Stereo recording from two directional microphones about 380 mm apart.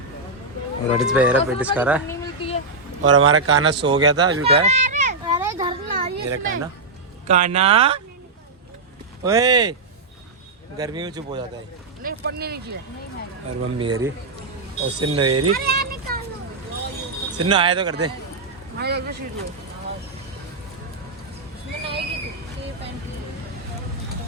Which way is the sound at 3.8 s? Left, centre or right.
Centre.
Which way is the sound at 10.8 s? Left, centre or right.
Centre.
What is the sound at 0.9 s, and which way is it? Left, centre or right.
Speech, centre.